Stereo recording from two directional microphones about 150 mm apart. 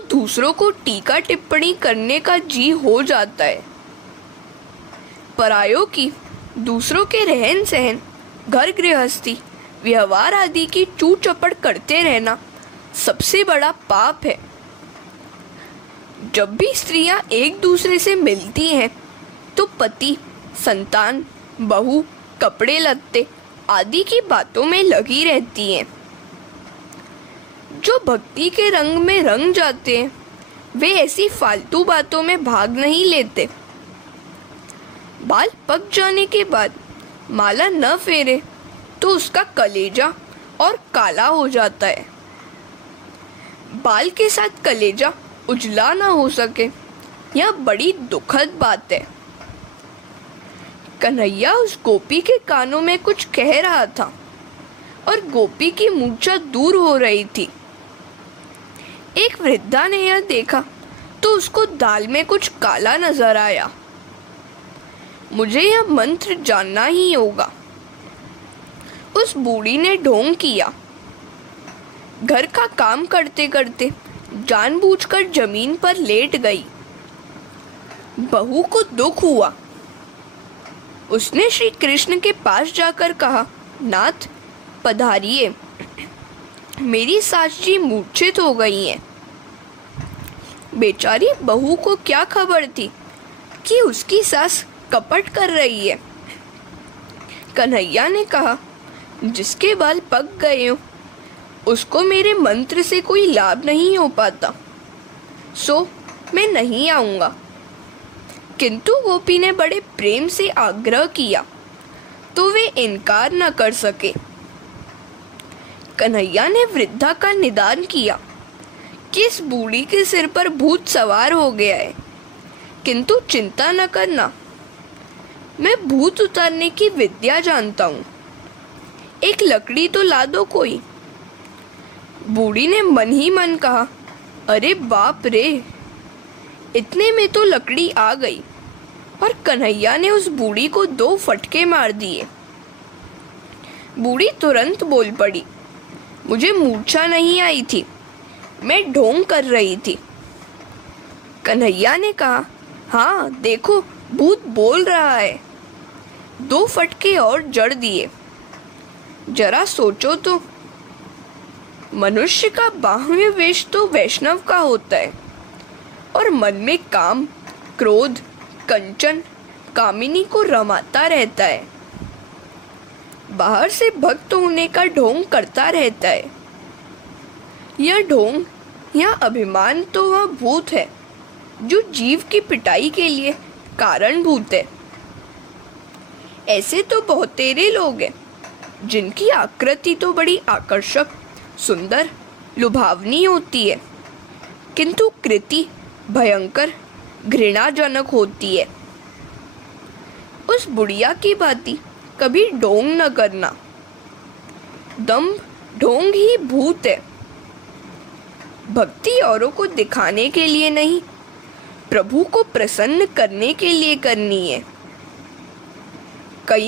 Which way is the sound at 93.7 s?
85° right.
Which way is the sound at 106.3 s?
70° right (ahead or behind).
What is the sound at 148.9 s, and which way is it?
A woman's voice, 70° right (ahead or behind).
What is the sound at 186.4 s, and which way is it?
A woman's voice, 55° right (ahead or behind).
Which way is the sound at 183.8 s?
75° right (ahead or behind).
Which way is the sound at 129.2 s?
70° right (ahead or behind).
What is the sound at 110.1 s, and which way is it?
A woman's voice, 55° right (ahead or behind).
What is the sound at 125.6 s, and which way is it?
Speech, 85° right.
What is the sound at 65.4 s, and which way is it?
Speech, 75° right (ahead or behind).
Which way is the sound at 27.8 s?
90° right.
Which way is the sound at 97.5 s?
70° right (ahead or behind).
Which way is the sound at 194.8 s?
65° right (ahead or behind).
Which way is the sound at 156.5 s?
75° right (ahead or behind).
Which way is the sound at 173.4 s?
70° right (ahead or behind).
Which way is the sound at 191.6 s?
65° right (ahead or behind).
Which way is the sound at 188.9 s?
75° right (ahead or behind).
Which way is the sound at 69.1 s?
90° right.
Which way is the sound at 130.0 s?
80° right.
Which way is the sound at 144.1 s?
75° right (ahead or behind).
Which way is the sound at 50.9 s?
70° right (ahead or behind).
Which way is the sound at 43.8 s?
65° right (ahead or behind).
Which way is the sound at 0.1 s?
90° right.